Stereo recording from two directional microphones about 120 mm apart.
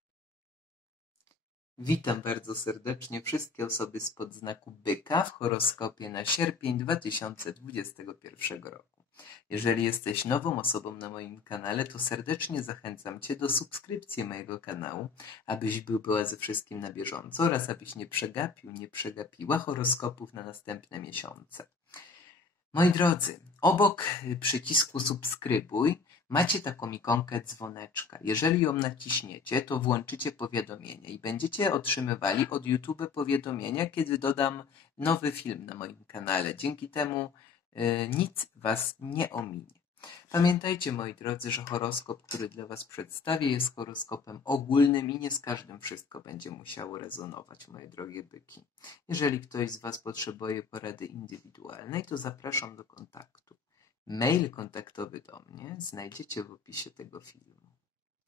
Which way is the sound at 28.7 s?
40° left (ahead or behind).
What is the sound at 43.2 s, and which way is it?
Speech, 45° left (ahead or behind).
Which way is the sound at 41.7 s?
45° left (ahead or behind).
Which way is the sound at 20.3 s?
25° left (ahead or behind).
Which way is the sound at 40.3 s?
25° left (ahead or behind).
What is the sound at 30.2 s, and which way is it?
Speech, 40° left (ahead or behind).